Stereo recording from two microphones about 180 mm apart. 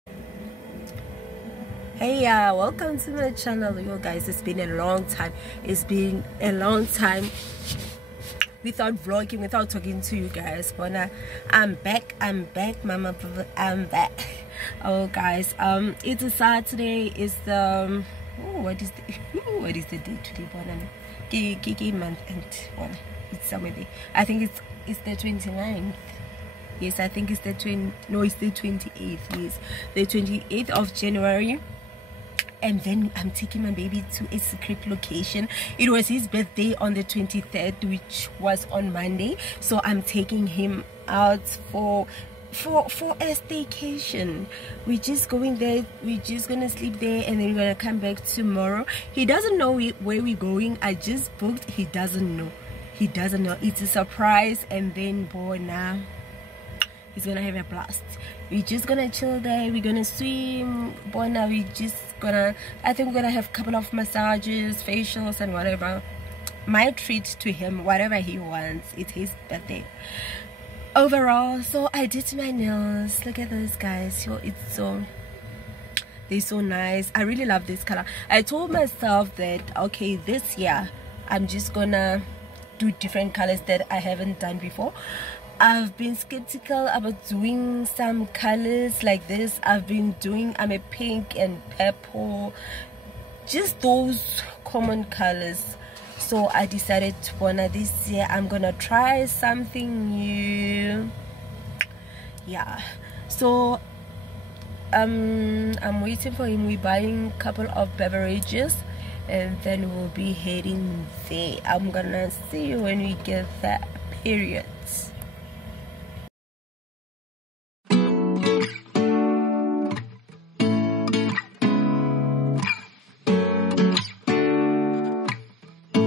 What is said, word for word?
Hey, uh welcome to my channel. You guys, it's been a long time it's been a long time without vlogging, without talking to you guys, but uh, I'm back I'm back mama I'm back. Oh guys, um it's a Saturday. It's the um, oh, what is the what is the date today? Kiki month and one, it's somewhere there. I think it's it's the twenty-ninth. Yes, I think it's the twenty no it's the twenty-eighth. Yes, the twenty-eighth of January. And then I'm taking my baby to a secret location. It was his birthday on the twenty-third, which was on Monday. So I'm taking him out for for for a staycation. We're just going there. We're just gonna sleep there, and then we're gonna come back tomorrow. He doesn't know where we're going. I just booked. He doesn't know. He doesn't know. It's a surprise. And then boy, now he's gonna have a blast. We're just gonna chill there. We're gonna swim. Boy, now we just gonna I think we're gonna have a couple of massages, facials, and whatever. My treat to him, whatever he wants. It's his birthday. Overall, so I did my nails. Look at those guys. Yo, it's so they're so nice. I really love this color. I told myself that okay, this year I'm just gonna do different colors that I haven't done before. I've been skeptical about doing some colors like this. I've been doing I'm a pink and purple, just those common colors. So I decided to wanna this year I'm gonna try something new. Yeah, so um I'm waiting for him. We're buying a couple of beverages and then we'll be heading there. I'm gonna see you when we get that period.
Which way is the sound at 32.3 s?
Centre (ahead or behind).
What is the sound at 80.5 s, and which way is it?
Speech, 5° left (ahead or behind).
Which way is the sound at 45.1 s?
10° left (ahead or behind).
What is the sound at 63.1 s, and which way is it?
Speech, centre (ahead or behind).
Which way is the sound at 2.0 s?
Centre (ahead or behind).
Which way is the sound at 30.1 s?
10° left (ahead or behind).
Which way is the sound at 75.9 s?
10° left (ahead or behind).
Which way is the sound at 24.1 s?
5° left (ahead or behind).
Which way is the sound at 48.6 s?
5° right (ahead or behind).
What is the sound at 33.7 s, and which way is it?
Speech, centre (ahead or behind).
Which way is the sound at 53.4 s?
Centre (ahead or behind).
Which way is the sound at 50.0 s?
10° left (ahead or behind).